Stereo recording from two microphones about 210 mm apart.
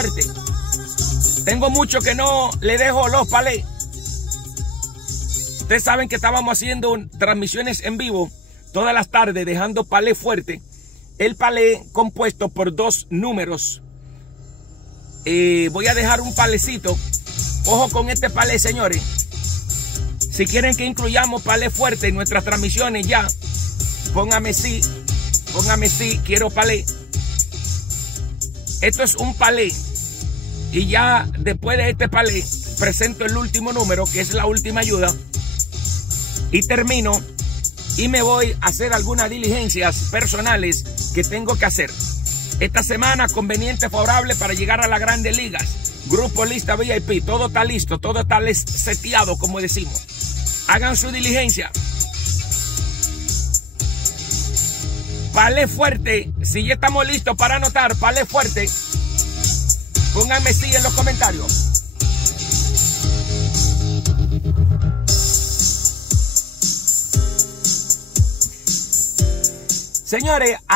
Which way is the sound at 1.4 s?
45° right (ahead or behind).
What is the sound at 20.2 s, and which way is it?
Speech, 45° right (ahead or behind).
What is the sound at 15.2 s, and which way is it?
Speech, 45° right (ahead or behind).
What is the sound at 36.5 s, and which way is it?
Speech, 40° right (ahead or behind).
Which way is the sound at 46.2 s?
35° right (ahead or behind).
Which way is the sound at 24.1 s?
35° right (ahead or behind).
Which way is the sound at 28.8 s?
40° right (ahead or behind).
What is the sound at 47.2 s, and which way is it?
A man's voice, 40° right (ahead or behind).